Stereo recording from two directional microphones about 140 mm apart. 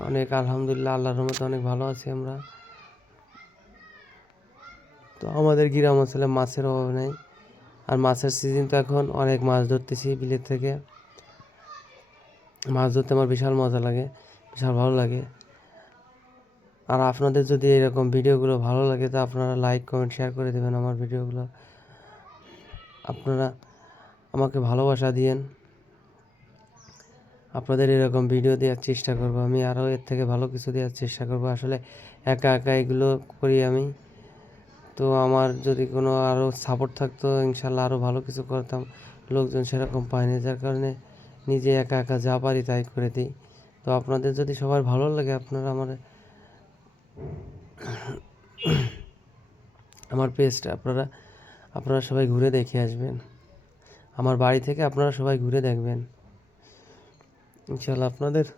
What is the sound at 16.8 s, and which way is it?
Speech, 15° left (ahead or behind).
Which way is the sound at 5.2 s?
20° left (ahead or behind).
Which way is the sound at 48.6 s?
10° left (ahead or behind).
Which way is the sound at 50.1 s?
15° left (ahead or behind).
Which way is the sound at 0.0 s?
15° left (ahead or behind).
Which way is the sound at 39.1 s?
15° left (ahead or behind).